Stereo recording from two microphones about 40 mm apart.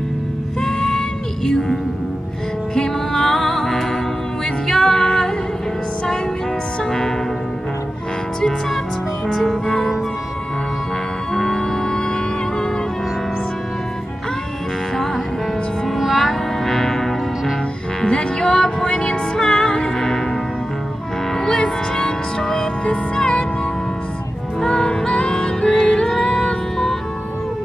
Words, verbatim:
Then you came along with your siren song to tempt me to madness. I thought for a while that your poignant smile was tinged with the sadness of my great love.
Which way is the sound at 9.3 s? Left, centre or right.
Centre.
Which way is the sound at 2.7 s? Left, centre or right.
Centre.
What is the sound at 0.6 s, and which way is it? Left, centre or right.
Music, centre.